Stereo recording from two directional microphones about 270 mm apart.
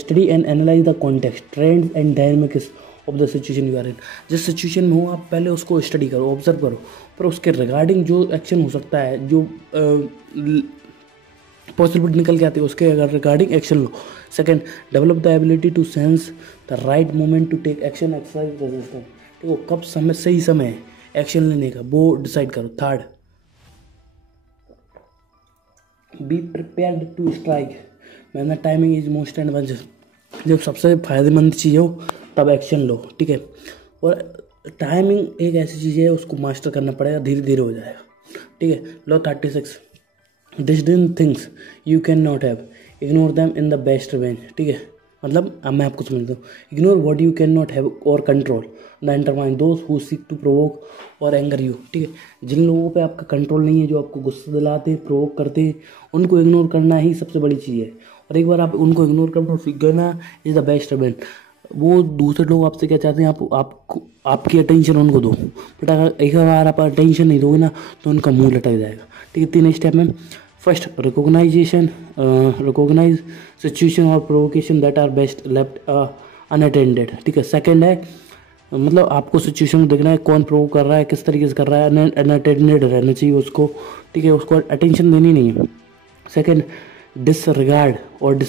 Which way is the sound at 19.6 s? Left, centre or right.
Right.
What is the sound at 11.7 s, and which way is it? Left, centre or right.
Speech, right.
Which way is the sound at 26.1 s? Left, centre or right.
Right.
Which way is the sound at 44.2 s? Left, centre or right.
Right.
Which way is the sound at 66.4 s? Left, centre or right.
Right.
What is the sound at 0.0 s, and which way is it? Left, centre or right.
Speech, right.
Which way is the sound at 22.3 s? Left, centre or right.
Right.